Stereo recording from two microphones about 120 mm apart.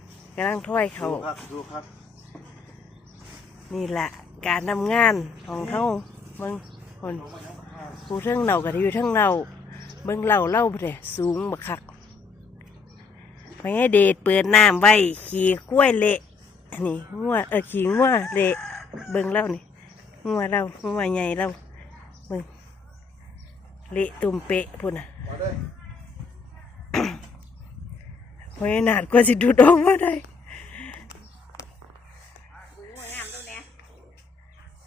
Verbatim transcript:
กำลังถ้วยเขาดูครับนี่แหละการทำงานของเขาเบิ่งคนผู้เทิงเรากับที่อยู่เทิงเราเบิ่งเราเล่าไปเลยสูงบักคักพอให้เดชเปิดน้ำไว้ขี่กล้วยเละนี่งัวเออขี่งัวเละเบิ่งเล่านี่งัวเรางัวใหญ่เราเบิ่งเละตุ่มเปะพุ่นอ่ะพอให้หนาดกว่าสิดูดออกมาได้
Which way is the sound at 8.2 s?
20° left (ahead or behind).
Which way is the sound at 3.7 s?
Centre (ahead or behind).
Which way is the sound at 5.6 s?
15° left (ahead or behind).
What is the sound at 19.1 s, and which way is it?
Speech, 10° left (ahead or behind).